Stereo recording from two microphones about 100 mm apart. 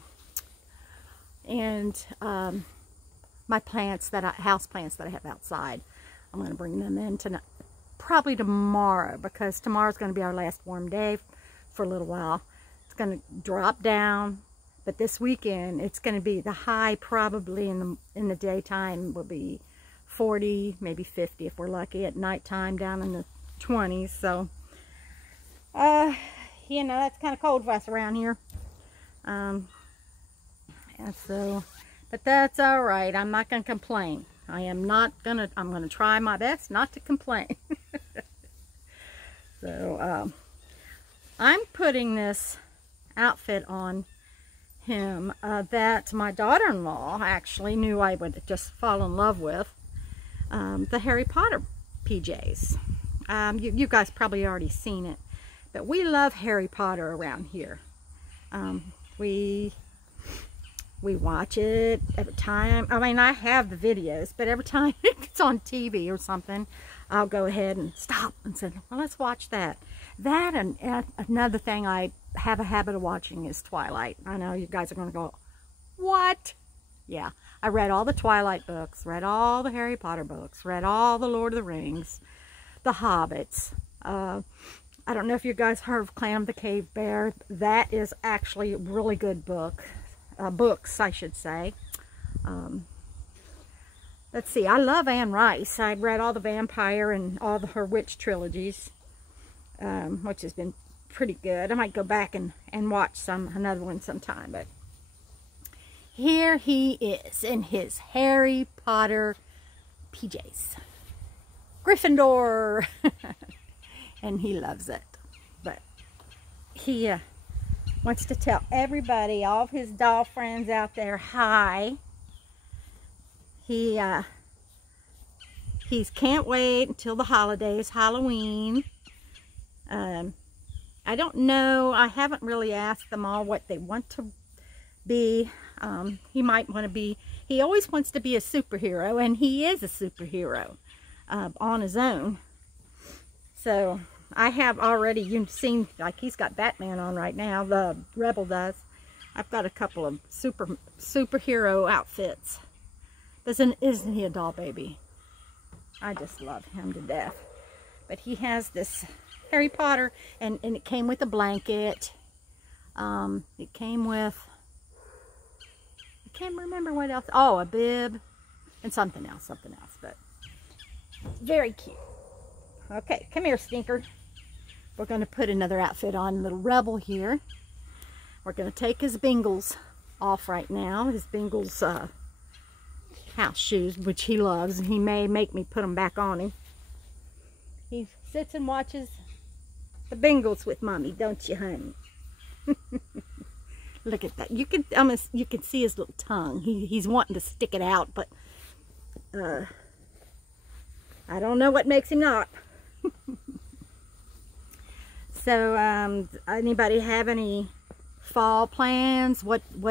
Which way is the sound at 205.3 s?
25° right (ahead or behind).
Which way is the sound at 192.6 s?
30° right (ahead or behind).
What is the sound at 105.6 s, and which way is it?
Speech, 35° right (ahead or behind).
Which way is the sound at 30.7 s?
35° right (ahead or behind).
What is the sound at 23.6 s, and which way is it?
Speech, 30° right (ahead or behind).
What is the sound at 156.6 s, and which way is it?
Speech, 25° right (ahead or behind).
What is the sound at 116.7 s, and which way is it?
Speech, 55° right (ahead or behind).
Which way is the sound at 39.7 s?
20° right (ahead or behind).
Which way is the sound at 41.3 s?
40° right (ahead or behind).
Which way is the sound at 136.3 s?
55° right (ahead or behind).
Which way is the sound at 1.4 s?
45° right (ahead or behind).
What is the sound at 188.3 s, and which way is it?
Speech, 5° right (ahead or behind).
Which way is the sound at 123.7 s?
40° right (ahead or behind).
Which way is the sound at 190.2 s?
25° right (ahead or behind).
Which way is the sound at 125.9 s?
45° right (ahead or behind).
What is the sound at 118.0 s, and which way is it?
Speech, 35° right (ahead or behind).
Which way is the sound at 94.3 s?
20° right (ahead or behind).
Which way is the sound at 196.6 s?
85° right.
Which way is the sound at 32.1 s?
35° right (ahead or behind).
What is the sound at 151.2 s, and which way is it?
Speech, 40° right (ahead or behind).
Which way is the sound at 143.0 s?
35° right (ahead or behind).